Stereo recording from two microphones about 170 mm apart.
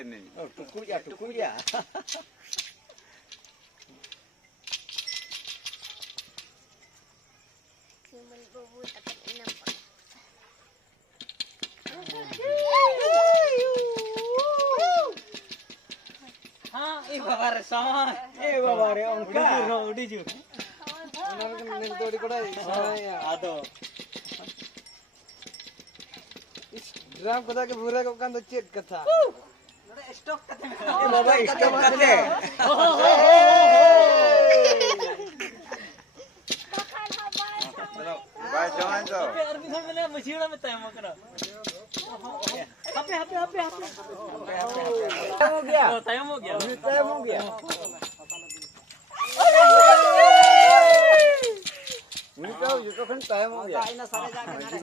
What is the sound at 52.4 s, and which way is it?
Speech, 30° right (ahead or behind).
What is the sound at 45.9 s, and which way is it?
Speech, 5° left (ahead or behind).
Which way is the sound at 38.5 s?
Centre (ahead or behind).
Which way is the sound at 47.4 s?
5° right (ahead or behind).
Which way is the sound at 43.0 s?
10° left (ahead or behind).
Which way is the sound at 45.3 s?
30° right (ahead or behind).